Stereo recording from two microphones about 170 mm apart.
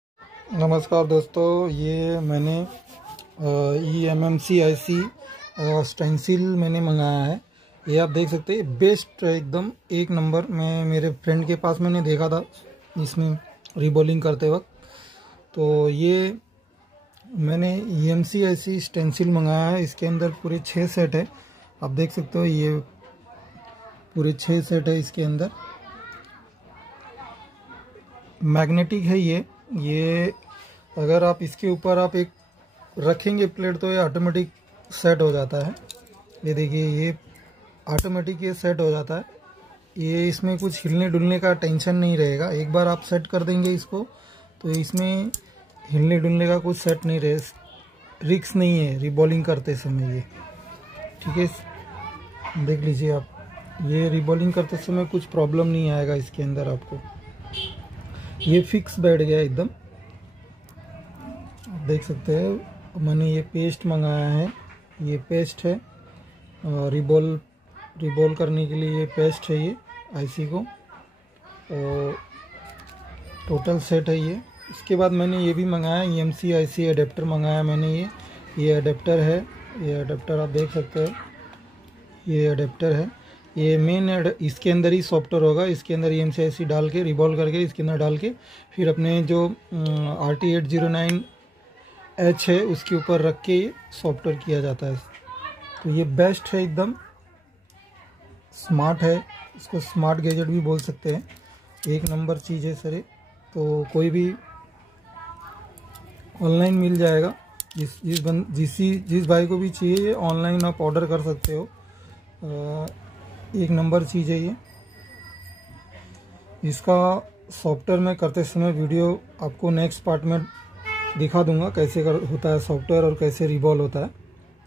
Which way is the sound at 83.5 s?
Centre (ahead or behind).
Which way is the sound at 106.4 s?
15° right (ahead or behind).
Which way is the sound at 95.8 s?
15° right (ahead or behind).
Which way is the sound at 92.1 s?
10° right (ahead or behind).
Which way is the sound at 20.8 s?
15° right (ahead or behind).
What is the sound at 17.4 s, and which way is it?
Speech, 15° right (ahead or behind).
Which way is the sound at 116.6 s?
15° right (ahead or behind).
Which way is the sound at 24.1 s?
20° right (ahead or behind).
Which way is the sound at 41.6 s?
25° right (ahead or behind).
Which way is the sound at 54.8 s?
Centre (ahead or behind).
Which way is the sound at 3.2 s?
30° right (ahead or behind).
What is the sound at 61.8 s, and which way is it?
Speech, 10° right (ahead or behind).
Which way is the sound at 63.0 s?
10° right (ahead or behind).